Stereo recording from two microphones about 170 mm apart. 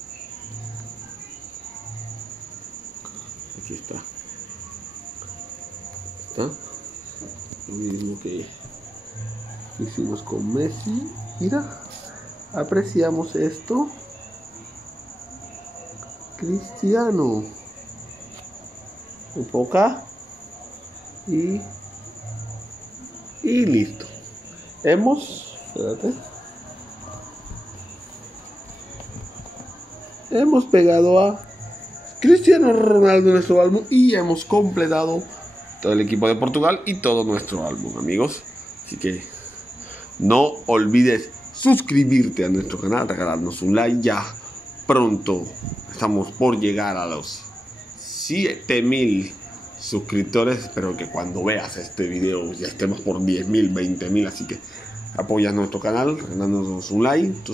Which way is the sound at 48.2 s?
Centre (ahead or behind).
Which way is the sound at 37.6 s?
10° right (ahead or behind).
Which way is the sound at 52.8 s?
Centre (ahead or behind).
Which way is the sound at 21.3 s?
20° right (ahead or behind).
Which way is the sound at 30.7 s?
40° right (ahead or behind).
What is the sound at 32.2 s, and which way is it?
Speech, centre (ahead or behind).